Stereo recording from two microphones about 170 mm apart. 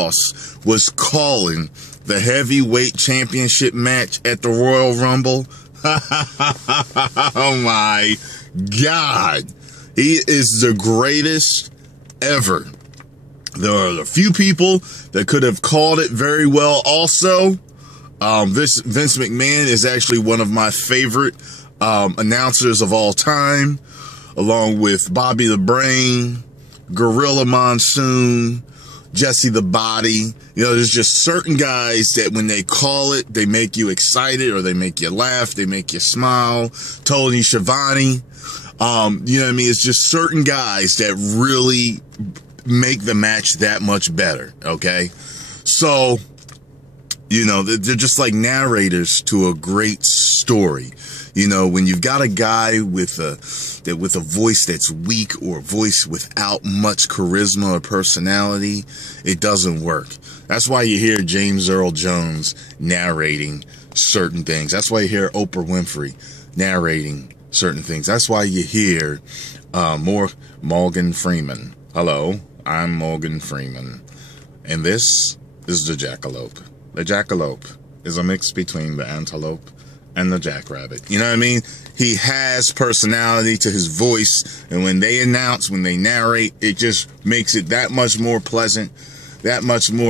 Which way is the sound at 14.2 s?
10° right (ahead or behind).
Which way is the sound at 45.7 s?
20° right (ahead or behind).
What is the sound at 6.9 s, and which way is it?
Speech, 40° left (ahead or behind).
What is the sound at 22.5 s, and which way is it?
Speech, 15° right (ahead or behind).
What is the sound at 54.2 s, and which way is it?
Speech, 20° right (ahead or behind).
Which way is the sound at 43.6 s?
40° left (ahead or behind).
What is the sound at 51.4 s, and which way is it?
Speech, 15° right (ahead or behind).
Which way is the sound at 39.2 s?
20° right (ahead or behind).